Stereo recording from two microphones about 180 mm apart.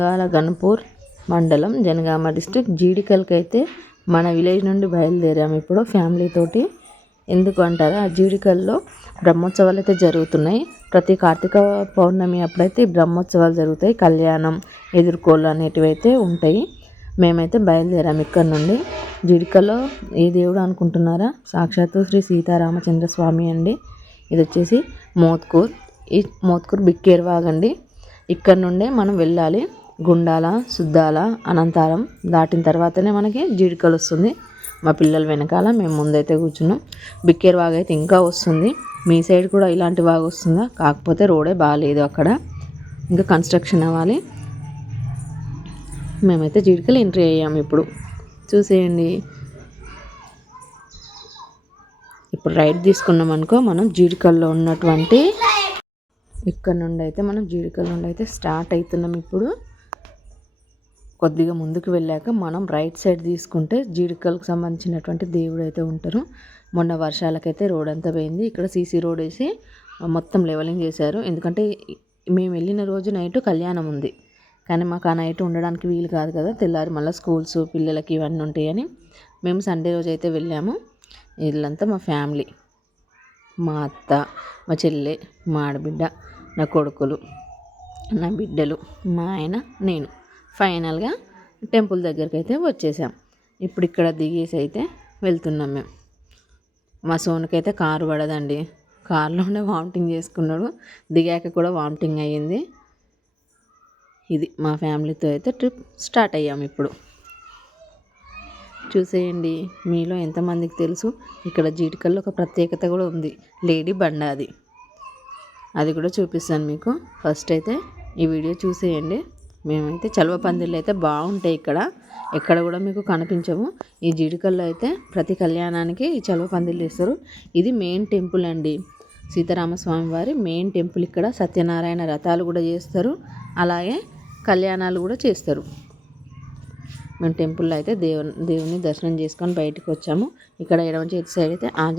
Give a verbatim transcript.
గన్పూర్ మండలం జనగామ డిస్ట్రిక్ట్ జీడికల్కి అయితే మన విలేజ్ నుండి బయలుదేరాము ఇప్పుడు ఫ్యామిలీ తోటి. ఎందుకు అంటారా, ఆ జీడికల్లో బ్రహ్మోత్సవాలు అయితే జరుగుతున్నాయి. ప్రతి కార్తీక పౌర్ణమి అప్పుడైతే బ్రహ్మోత్సవాలు జరుగుతాయి. కళ్యాణం, ఎదుర్కోళ్ళు అనేటివి అయితే ఉంటాయి. మేమైతే బయలుదేరాము ఇక్కడ నుండి. జీడికల్లో ఏ దేవుడు అనుకుంటున్నారా, సాక్షాత్తు శ్రీ సీతారామచంద్ర స్వామి అండి. ఇది వచ్చేసి మోత్కూర్. ఈ మోత్కూర్ బిక్కేర్వాగండి. ఇక్కడ నుండే మనం వెళ్ళాలి. గుండాల, సుద్దాల, అనంతారం దాటిన తర్వాతనే మనకి జీడికల్ వస్తుంది. మా పిల్లలు వెనకాల, మేము ముందైతే కూర్చున్నాం. బిక్కేర్ వాగు అయితే ఇంకా వస్తుంది. మీ సైడ్ కూడా ఇలాంటి వాగు వస్తుందా? కాకపోతే రోడే బాగాలేదు, అక్కడ ఇంకా కన్స్ట్రక్షన్ అవ్వాలి. మేమైతే జీడికల్ ఎంట్రీ అయ్యాము. ఇప్పుడు చూసేయండి. ఇప్పుడు రైట్ తీసుకున్నాం అనుకో, మనం జీడికల్లో ఉన్నటువంటి ఇక్కడ నుండి అయితే మనం జీడికల్ నుండి అయితే స్టార్ట్ అవుతున్నాం. ఇప్పుడు కొద్దిగా ముందుకు వెళ్ళాక మనం రైట్ సైడ్ తీసుకుంటే జీడికల్కి సంబంధించినటువంటి దేవుడు అయితే ఉంటారు. మొన్న వర్షాలకైతే రోడ్ అంతా పోయింది. ఇక్కడ సీసీ రోడ్ వేసి మొత్తం లెవెలింగ్ చేశారు. ఎందుకంటే మేము వెళ్ళిన రోజు నైట్ కళ్యాణం ఉంది, కానీ మాకు ఆ నైట్ ఉండడానికి వీలు కాదు కదా, తెల్లారి మళ్ళీ స్కూల్స్ పిల్లలకి ఇవన్నీ ఉంటాయని మేము సండే రోజు అయితే వెళ్ళాము. వీళ్ళంతా మా ఫ్యామిలీ, మా అత్త, మా చెల్లె, మా ఆడబిడ్డ, నా కొడుకులు, నా బిడ్డలు, మా ఆయన, నేను ఫైనల్గా టెంపుల్ దగ్గరికి అయితే వచ్చేసాం. ఇప్పుడు ఇక్కడ దిగేసి అయితే వెళ్తున్నాం మేము. మా సోనుకైతే కారు పడదండి, కారులోనే వామిటింగ్ చేసుకున్నాడు. దిగాక కూడా వామిటింగ్ అయ్యింది. ఇది మా ఫ్యామిలీతో అయితే ట్రిప్ స్టార్ట్ అయ్యాము. ఇప్పుడు చూసేయండి. మీలో ఎంతమందికి తెలుసు, ఇక్కడ జీడికల్లో ఒక ప్రత్యేకత కూడా ఉంది, లేడీ బండ. అది అది కూడా చూపిస్తాను మీకు. ఫస్ట్ అయితే ఈ వీడియో చూసేయండి. మేమైతే చలువ పందిళ్ళు అయితే బాగుంటాయి ఇక్కడ, ఎక్కడ కూడా మీకు కనిపించవు. ఈ జీడికల్లో అయితే ప్రతి కళ్యాణానికి ఈ చలువ పందిళ్ళు వేస్తారు. ఇది మెయిన్ టెంపుల్ అండి, సీతారామస్వామి వారి మెయిన్ టెంపుల్. ఇక్కడ సత్యనారాయణ రథాలు కూడా చేస్తారు, అలాగే కళ్యాణాలు కూడా చేస్తారు. మేము టెంపుల్లో అయితే దేవు దేవుని దర్శనం చేసుకొని బయటకు వచ్చాము. ఇక్కడ ఎడమ చేతి సైడ్ అయితే ఆంజనేయ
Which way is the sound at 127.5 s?
Centre (ahead or behind).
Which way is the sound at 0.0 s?
10° left (ahead or behind).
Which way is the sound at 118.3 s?
Centre (ahead or behind).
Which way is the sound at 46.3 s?
Centre (ahead or behind).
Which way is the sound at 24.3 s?
10° left (ahead or behind).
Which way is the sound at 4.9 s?
15° left (ahead or behind).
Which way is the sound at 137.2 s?
10° right (ahead or behind).